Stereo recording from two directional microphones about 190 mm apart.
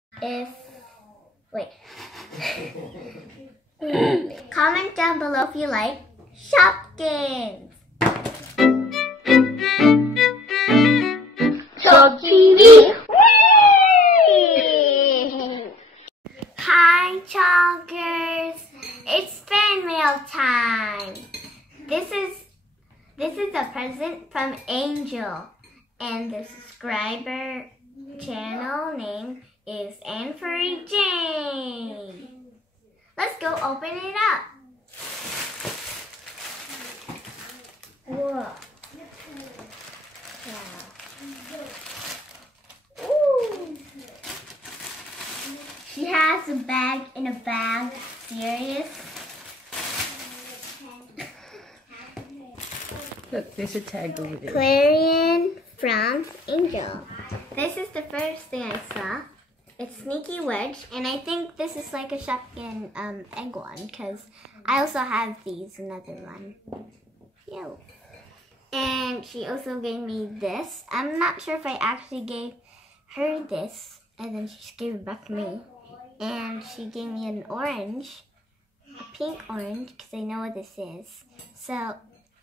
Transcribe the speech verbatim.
if, wait. Comment down below if you like Shopkins. Shopkins. Hi, Chalkers. It's fan mail time. This is this is a present from Angel, and the subscriber channel name is Anne-Furry Jane. Let's go open it up. Whoa. Wow. Ooh. She has a bag in a bag. Serious? Look, there's a tag over there. Clarion from Angel. This is the first thing I saw. It's Sneaky Wedge, and I think this is like a Shopkin um, egg one, because I also have these, another one. Yo. And she also gave me this. I'm not sure if I actually gave her this, and then she just gave it back to me. And she gave me an orange, a pink orange, because I know what this is. So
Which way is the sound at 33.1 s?
Centre (ahead or behind).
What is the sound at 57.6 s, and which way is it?
Speech, 5° left (ahead or behind).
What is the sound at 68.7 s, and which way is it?
A woman's voice, centre (ahead or behind).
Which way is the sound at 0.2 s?
Centre (ahead or behind).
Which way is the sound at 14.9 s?
45° left (ahead or behind).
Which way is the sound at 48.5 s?
Centre (ahead or behind).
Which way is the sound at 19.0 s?
Centre (ahead or behind).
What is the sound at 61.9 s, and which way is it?
A woman's voice, 5° right (ahead or behind).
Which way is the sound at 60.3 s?
5° left (ahead or behind).